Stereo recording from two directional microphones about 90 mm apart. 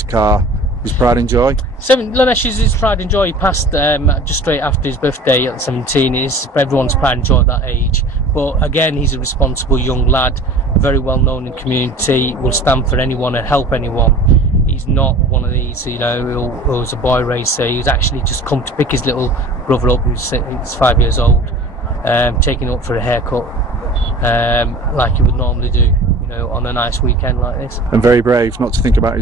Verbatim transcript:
car his pride and joy? Seven, Lamesh is his pride and joy. He passed um, just straight after his birthday at seventeen. Is everyone's pride and joy at that age. But again, he's a responsible young lad, very well known in the community, will stand for anyone and help anyone. He's not one of these, you know, who was a boy racer. He's actually just come to pick his little brother up, who's, who's five years old, um, taking him up for a haircut, um, like he would normally do, you know, on a nice weekend like this. And very brave not to think about his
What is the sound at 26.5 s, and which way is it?
Speech, 25° left (ahead or behind).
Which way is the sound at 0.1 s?
40° right (ahead or behind).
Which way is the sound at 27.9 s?
35° right (ahead or behind).